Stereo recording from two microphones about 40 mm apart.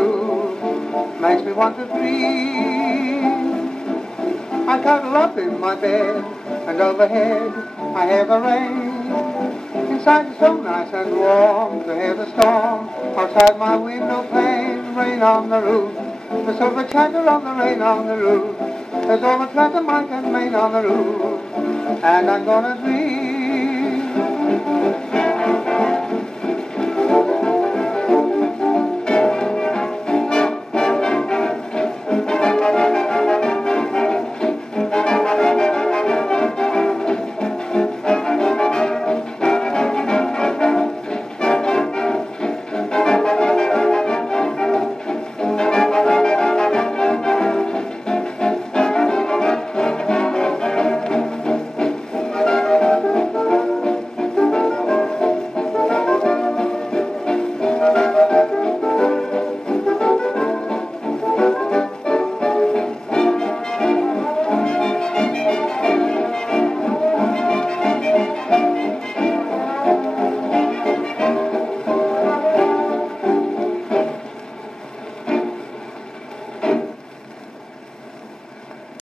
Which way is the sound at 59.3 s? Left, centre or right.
Centre.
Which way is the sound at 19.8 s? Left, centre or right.
Centre.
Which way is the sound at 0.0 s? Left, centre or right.
Centre.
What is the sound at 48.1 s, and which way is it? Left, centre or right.
Music, centre.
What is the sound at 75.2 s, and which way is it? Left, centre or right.
Music, centre.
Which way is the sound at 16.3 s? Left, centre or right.
Centre.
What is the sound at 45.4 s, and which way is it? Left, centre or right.
Brass instrument, centre.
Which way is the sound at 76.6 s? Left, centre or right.
Centre.